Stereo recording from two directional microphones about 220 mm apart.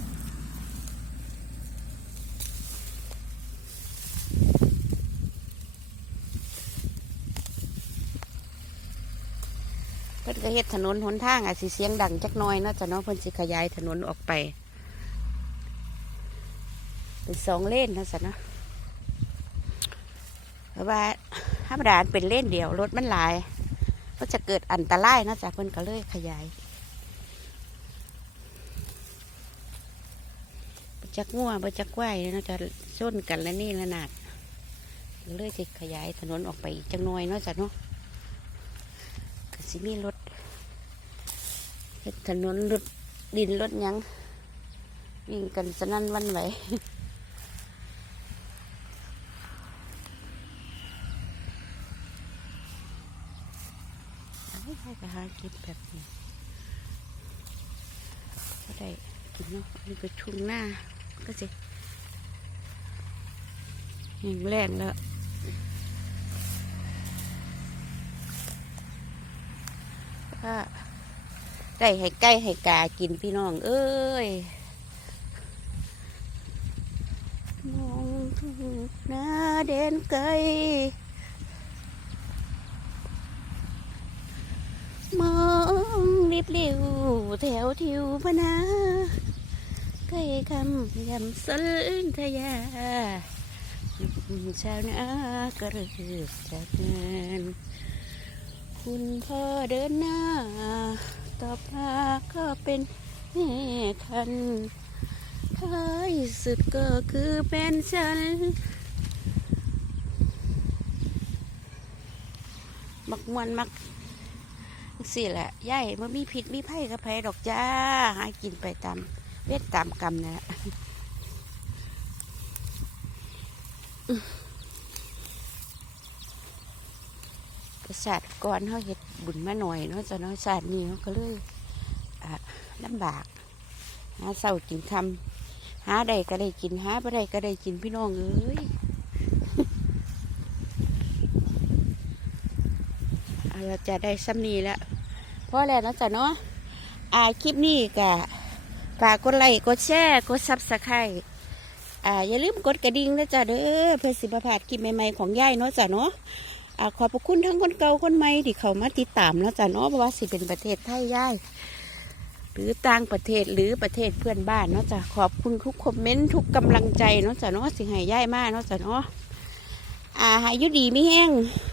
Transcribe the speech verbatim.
เพิ่นก็เฮ็ดถนนหนทางอาจสิเสียงดังจักหน่อยเนาะจ้ะเนาะเพิ่นสิขยายถนนออกไปเป็นสองเลนนะสันนะเพราะว่าธรรมดาเป็นเลนเดียวรถมันหลายก็จะเกิดอันตรายนะจ๊ะเพิ่นก็เลยขยายบ่จักงัวบ่จักควายนะจ๊ะส้นกันแล้วนี่ระนาดเลยจะขยายถนนออกไปอีกจังน้อยเนาะจ๊ะเนาะก็สิมีรถเฮ็ดถนนรถดินรถยังวิ่งกันสนั่นวันไหวให้ไปหากินแบบนี้ก็ได้กินเนาะนี่ก็ชุ่มหน้าก็สิแห้งแล้งแล้วก็ได้ให้ไก่ให้กากินพี่น้องเอ้ยมองทุ่งนาเด่นไกลมองริบเร็วแถวทิวพนาใกล้คำยำสันทยาชาวนาก็เริ่มจากงานคุณพ่อเดินหน้าต่อมาก็เป็นแม่คันท้ายสุดก็คือเป็นฉันมักมวนมักสิแหละย่ายมันมีผิดมีไผ่กระไผ่ดอกจ้าให้กินไปตามเวทตามกรรมนะประสาทก่อนเขาเห็ดบุญมาหน่อยเนาะจะน้อยศาสตร์นี้เขาก็เลยลำบากหาเศร้ากินคำหาใดก็ได้กินหาบ่ได้ก็ได้กินพี่น้องเอ้ยเราจะได้ซ้ำนี้แล้วเพราะแล้วนะจ๊ะเนาะอ่าคลิปนี้กะฝากกดไลค์กดแชร์กดซับสไครต์อ่าอย่าลืมกดกระดิ่งนะจ๊ะเด้อเพื่อสิบพาดคลิปใหม่ๆของยายเนาะจ๊ะเนาะอ่าขอบพระคุณทั้งคนเก่าคนใหม่ที่เข้ามาติดตามนะจ๊ะเนาะเพราะว่าสิเป็นประเทศไทยยายหรือต่างประเทศหรือประเทศเพื่อนบ้านเนาะจ๊ะขอบคุณทุกคอมเมนต์ทุกกำลังใจเนาะจ๊ะเนาะสิให้ยายมากเนาะจ๊ะเนาะอ่าให้อยู่ดีไม่แห้ง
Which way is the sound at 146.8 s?
25° right (ahead or behind).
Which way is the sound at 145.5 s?
15° right (ahead or behind).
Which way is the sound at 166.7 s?
5° left (ahead or behind).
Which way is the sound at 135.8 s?
10° right (ahead or behind).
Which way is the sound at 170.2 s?
20° right (ahead or behind).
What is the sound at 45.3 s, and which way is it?
Speech, 20° right (ahead or behind).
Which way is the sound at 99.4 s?
5° left (ahead or behind).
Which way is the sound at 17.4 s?
10° right (ahead or behind).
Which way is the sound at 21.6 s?
10° right (ahead or behind).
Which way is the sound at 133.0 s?
15° right (ahead or behind).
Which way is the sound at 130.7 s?
20° right (ahead or behind).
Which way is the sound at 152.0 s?
20° right (ahead or behind).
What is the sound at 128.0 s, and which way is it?
Speech, 10° right (ahead or behind).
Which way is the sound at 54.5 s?
5° right (ahead or behind).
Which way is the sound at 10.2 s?
20° right (ahead or behind).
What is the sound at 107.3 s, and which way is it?
Speech, 5° right (ahead or behind).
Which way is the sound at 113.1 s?
10° right (ahead or behind).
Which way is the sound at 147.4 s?
25° right (ahead or behind).